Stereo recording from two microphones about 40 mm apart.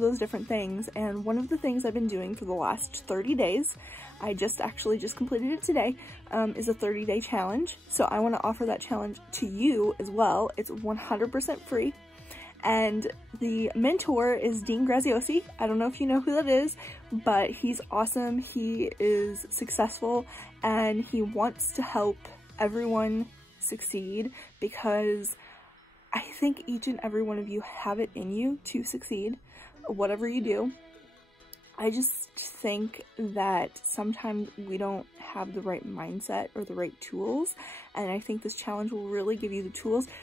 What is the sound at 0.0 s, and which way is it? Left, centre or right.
Speech, left.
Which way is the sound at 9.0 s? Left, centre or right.
Left.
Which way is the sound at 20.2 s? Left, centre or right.
Left.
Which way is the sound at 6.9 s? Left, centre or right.
Left.